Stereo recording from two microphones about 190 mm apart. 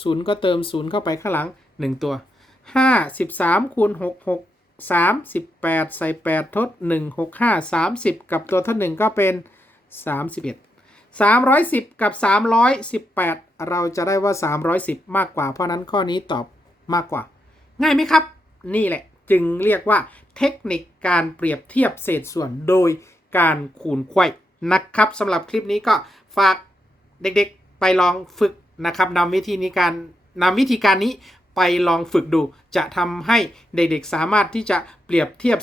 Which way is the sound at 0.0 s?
25° left (ahead or behind).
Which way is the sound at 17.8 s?
Centre (ahead or behind).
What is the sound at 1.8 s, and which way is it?
Speech, centre (ahead or behind).